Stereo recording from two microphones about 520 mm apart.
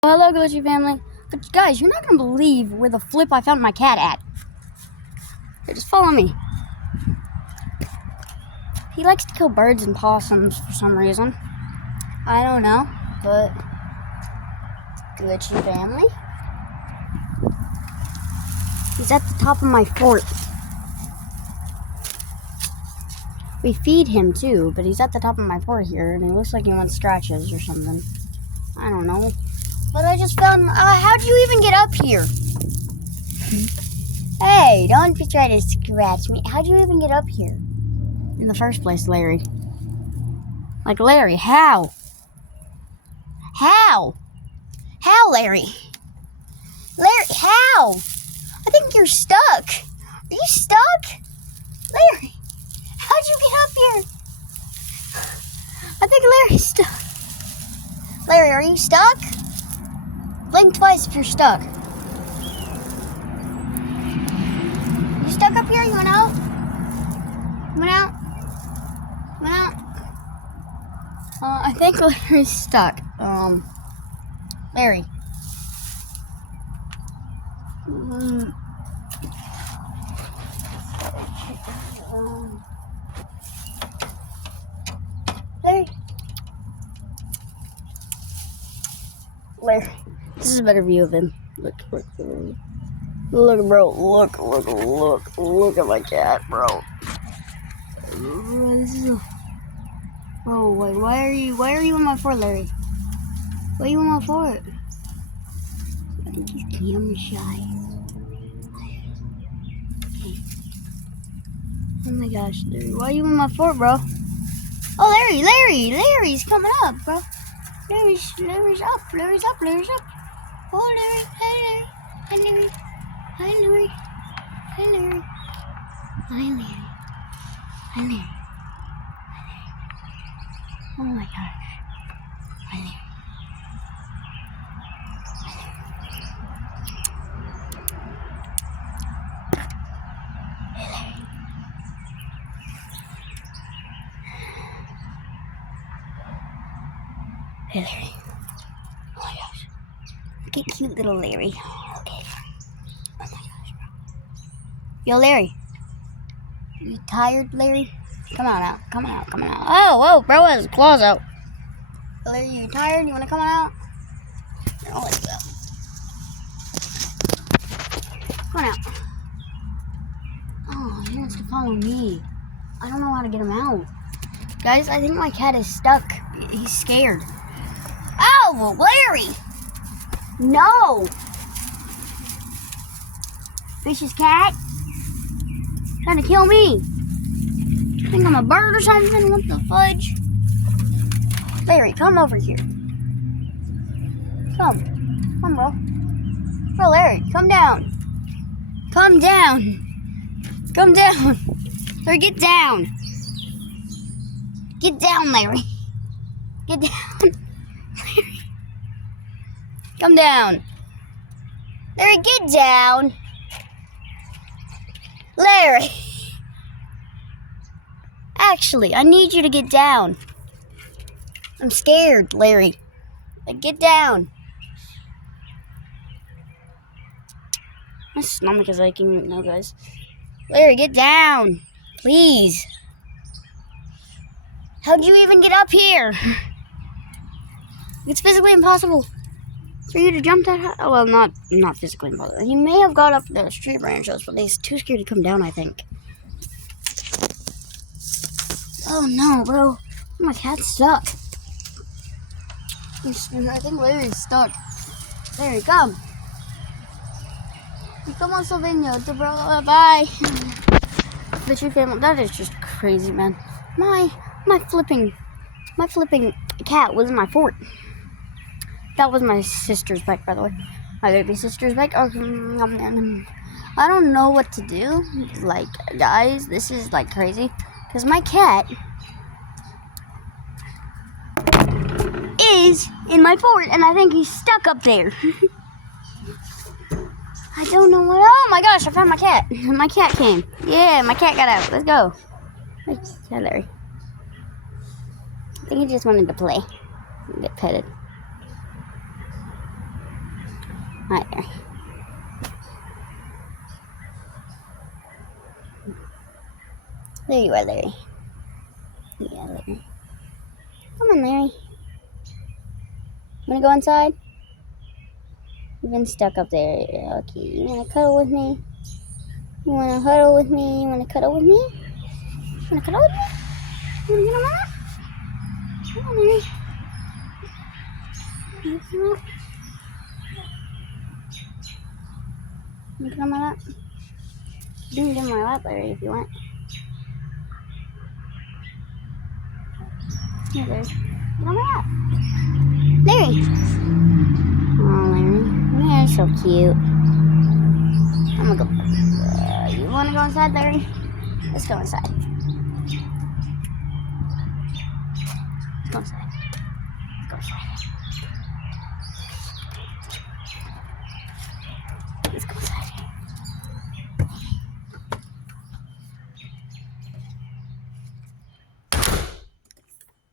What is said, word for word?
Well, hello, Glitchy family. But guys, you're not gonna believe where the flip I found my cat at. Here, just follow me. He likes to kill birds and possums for some reason. I don't know, but Glitchy family. He's at the top of my fort. We feed him too, but he's at the top of my fort here, and it looks like he wants scratches or something. I don't know. But I just found... Uh, how'd you even get up here? Hey, don't be trying to scratch me. How'd you even get up here? In the first place, Larry. Like, Larry, how? How? How, Larry? Larry, how? I think you're stuck. Are you stuck? Larry, how'd you get up here? I think Larry's stuck. Larry, are you stuck? Blink twice if you're stuck. You stuck up here? You went out? You went out? You went out? Uh, I think Larry's stuck. Um, Larry. Mm. Um, Larry. Larry. This is a better view of him. Look, look, look, look, bro. Look, look, look, look at my cat, bro. This is a... Bro, wait, why are you, why are you on my fort, Larry? Why are you on my fort? I think he's camera shy. Okay. Oh my gosh, Larry, why are you on my fort, bro? Oh, Larry, Larry, Larry's coming up, bro. Larry's, Larry's up, Larry's up, Larry's up. Oh, Larry, hi, Larry, hi, Larry, hi, Larry, hi, Larry, hi, Larry, hi, Larry, hi, Larry. Oh my gosh, hi, Larry, hi, Larry. Hey, Larry. Hey, Larry. Oh my gosh. Look at cute little Larry. Okay. Oh my gosh, bro. Yo, Larry. Are you tired, Larry? Come on out. Come on out. Come on out. Oh, whoa, bro has his claws out. Larry, you tired? You want to come on out? Here, I'll let you out. Come on out. Oh, he wants to follow me. I don't know how to get him out. Guys, I think my cat is stuck. He's scared. Oh, Larry! No! Vicious cat? Trying to kill me. Think I'm a bird or something? What the fudge? Larry, come over here. Come. Come, bro. Bro, Larry, come down. Come down. Come down. Larry, get down. Get down, Larry. Get down. Larry. Come down. Larry, get down. Larry. Actually, I need you to get down. I'm scared, Larry. Get down. My stomach is aching right now, guys. Larry, get down. Please. How'd you even get up here? It's physically impossible for you to jump that high. Oh, well, not not physically impossible. He may have got up the tree branches, but he's too scared to come down, I think. Oh, no, bro. My cat's stuck. I think Larry's stuck. Larry, come. Come on, Sylvania. Bye. The tree family. That is just crazy, man. My my flipping my flipping cat was in my fort. That was my sister's bike, by the way. My baby sister's bike. Oh, I don't know what to do. Like, guys, this is like crazy because my cat is in my fort, and I think he's stuck up there. I don't know what. Oh my gosh! I found my cat. My cat came. Yeah, my cat got out. Let's go. Hi, Larry. I think he just wanted to play. Get petted. Hi, Larry. There you are, Larry. Yeah, Larry. Come on, Larry. Wanna go inside? You've been stuck up there. Okay, you wanna cuddle with me? You wanna huddle with me? You wanna cuddle with me? You wanna cuddle with me? You wanna get on that? Come on, Larry. You wanna get on my lap? You can get on my lap, Larry, if you want. Here, Larry. Get on my lap. Larry! Oh, Larry. You're so cute. I'm gonna go. Uh, you wanna go inside, Larry? Let's go inside. Let's go inside. Let's go inside. Let's go inside.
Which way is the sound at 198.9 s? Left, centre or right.
Right.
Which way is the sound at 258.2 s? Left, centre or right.
Right.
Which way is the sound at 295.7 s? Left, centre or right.
Right.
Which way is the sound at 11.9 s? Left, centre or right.
Right.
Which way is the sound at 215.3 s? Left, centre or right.
Right.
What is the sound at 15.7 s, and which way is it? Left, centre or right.
Speech, right.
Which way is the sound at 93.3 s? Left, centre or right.
Right.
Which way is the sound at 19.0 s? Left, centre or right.
Right.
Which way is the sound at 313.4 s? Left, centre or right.
Right.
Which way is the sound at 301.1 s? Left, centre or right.
Right.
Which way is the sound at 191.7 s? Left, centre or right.
Right.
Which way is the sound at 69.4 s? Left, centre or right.
Right.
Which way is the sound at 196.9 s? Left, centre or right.
Right.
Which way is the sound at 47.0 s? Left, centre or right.
Right.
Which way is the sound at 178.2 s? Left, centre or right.
Right.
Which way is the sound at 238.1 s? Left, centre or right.
Right.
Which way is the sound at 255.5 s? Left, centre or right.
Right.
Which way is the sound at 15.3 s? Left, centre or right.
Right.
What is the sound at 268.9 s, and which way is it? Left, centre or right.
Speech, right.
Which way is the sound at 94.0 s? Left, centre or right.
Right.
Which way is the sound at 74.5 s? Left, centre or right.
Right.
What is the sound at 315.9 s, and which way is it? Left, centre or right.
A woman's voice, right.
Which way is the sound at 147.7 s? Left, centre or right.
Right.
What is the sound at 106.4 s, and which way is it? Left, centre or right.
Bird, right.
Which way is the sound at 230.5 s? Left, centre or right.
Right.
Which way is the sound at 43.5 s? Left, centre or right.
Right.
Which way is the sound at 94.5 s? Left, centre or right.
Right.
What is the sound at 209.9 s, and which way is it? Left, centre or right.
A woman's voice, right.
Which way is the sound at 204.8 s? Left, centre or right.
Right.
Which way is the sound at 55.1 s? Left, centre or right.
Right.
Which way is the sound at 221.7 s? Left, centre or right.
Right.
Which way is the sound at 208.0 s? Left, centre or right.
Right.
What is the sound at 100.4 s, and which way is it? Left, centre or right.
Speech, right.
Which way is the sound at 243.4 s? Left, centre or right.
Right.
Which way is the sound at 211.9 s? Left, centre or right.
Right.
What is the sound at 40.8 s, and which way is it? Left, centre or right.
Speech, right.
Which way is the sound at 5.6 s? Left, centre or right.
Right.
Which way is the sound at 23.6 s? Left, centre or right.
Right.